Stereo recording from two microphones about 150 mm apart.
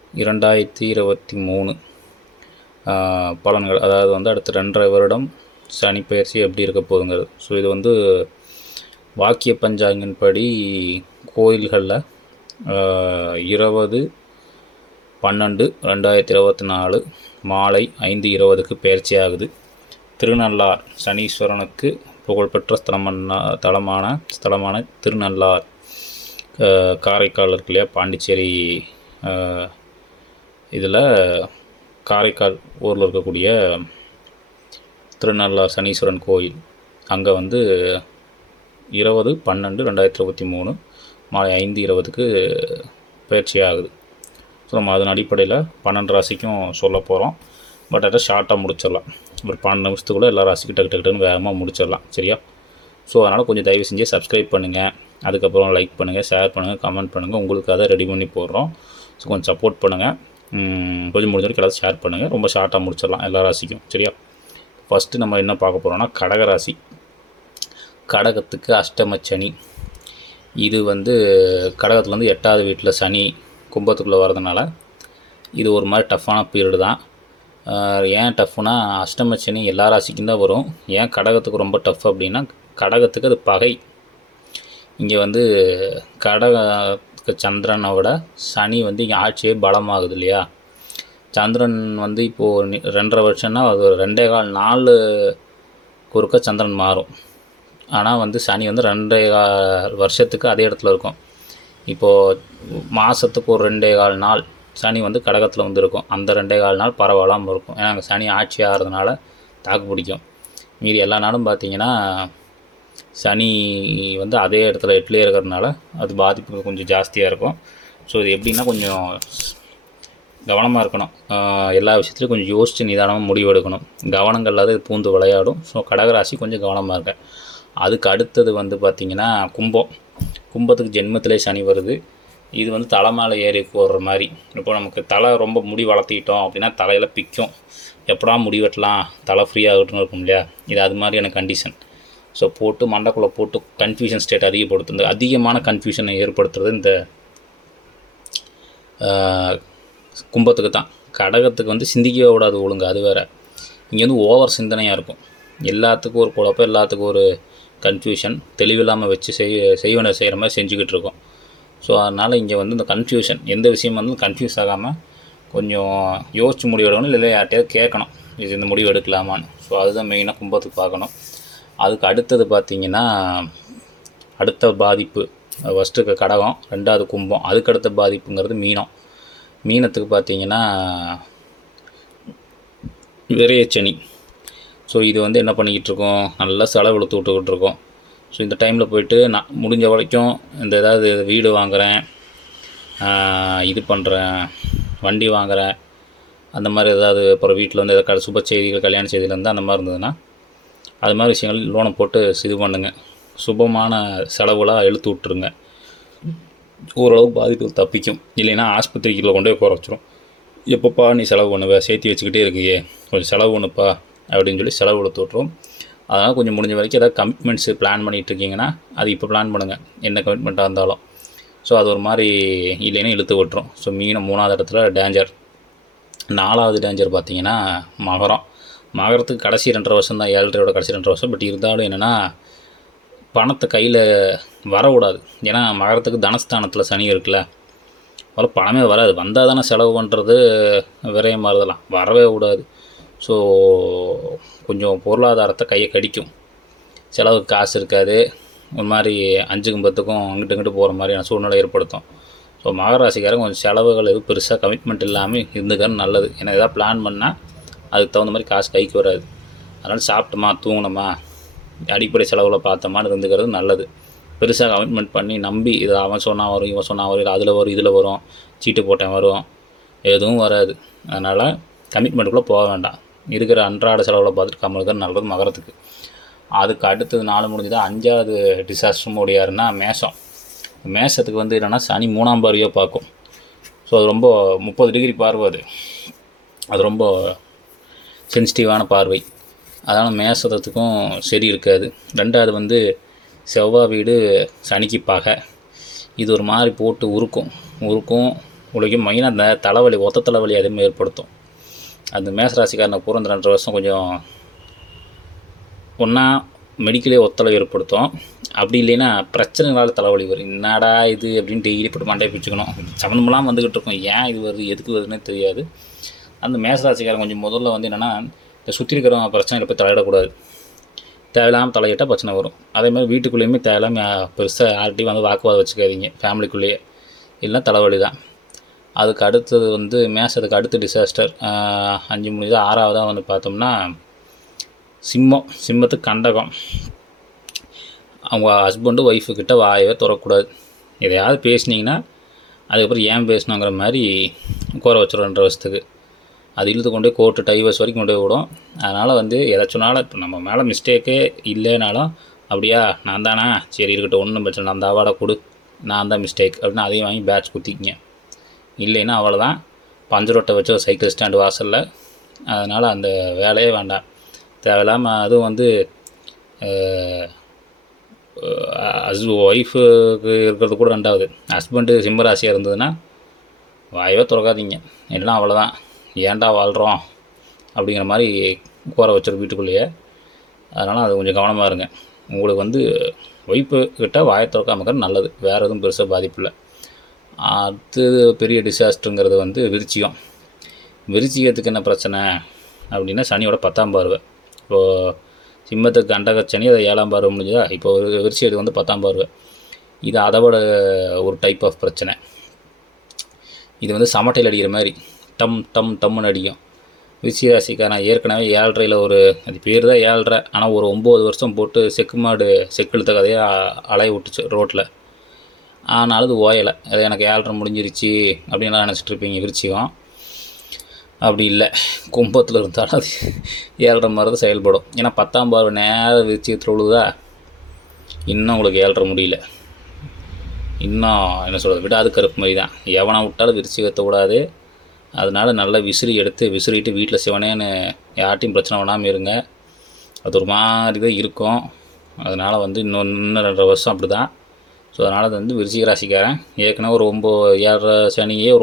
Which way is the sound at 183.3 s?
40° left (ahead or behind).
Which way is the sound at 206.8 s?
35° left (ahead or behind).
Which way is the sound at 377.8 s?
30° left (ahead or behind).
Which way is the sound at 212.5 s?
40° left (ahead or behind).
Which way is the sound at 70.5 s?
35° left (ahead or behind).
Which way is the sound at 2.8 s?
30° left (ahead or behind).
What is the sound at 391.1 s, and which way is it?
Speech, 30° left (ahead or behind).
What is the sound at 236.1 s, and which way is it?
Speech, 30° left (ahead or behind).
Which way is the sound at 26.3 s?
35° left (ahead or behind).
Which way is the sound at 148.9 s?
35° left (ahead or behind).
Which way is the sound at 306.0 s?
35° left (ahead or behind).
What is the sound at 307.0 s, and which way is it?
Speech, 35° left (ahead or behind).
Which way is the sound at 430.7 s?
35° left (ahead or behind).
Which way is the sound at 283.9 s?
30° left (ahead or behind).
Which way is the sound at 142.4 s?
40° left (ahead or behind).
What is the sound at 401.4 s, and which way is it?
Speech, 30° left (ahead or behind).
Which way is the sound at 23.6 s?
30° left (ahead or behind).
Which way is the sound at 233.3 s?
35° left (ahead or behind).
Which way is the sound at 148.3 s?
35° left (ahead or behind).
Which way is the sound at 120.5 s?
40° left (ahead or behind).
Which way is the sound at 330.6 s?
30° left (ahead or behind).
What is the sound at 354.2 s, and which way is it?
Speech, 35° left (ahead or behind).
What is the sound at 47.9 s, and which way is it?
Speech, 35° left (ahead or behind).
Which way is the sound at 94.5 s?
35° left (ahead or behind).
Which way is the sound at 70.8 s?
30° left (ahead or behind).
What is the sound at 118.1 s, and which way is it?
Speech, 45° left (ahead or behind).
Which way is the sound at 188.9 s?
35° left (ahead or behind).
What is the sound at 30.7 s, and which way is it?
Speech, 35° left (ahead or behind).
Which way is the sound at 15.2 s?
30° left (ahead or behind).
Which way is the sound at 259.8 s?
35° left (ahead or behind).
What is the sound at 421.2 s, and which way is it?
Speech, 30° left (ahead or behind).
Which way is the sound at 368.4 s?
35° left (ahead or behind).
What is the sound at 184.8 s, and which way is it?
Speech, 30° left (ahead or behind).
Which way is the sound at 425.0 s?
30° left (ahead or behind).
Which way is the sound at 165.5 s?
25° left (ahead or behind).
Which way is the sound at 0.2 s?
35° left (ahead or behind).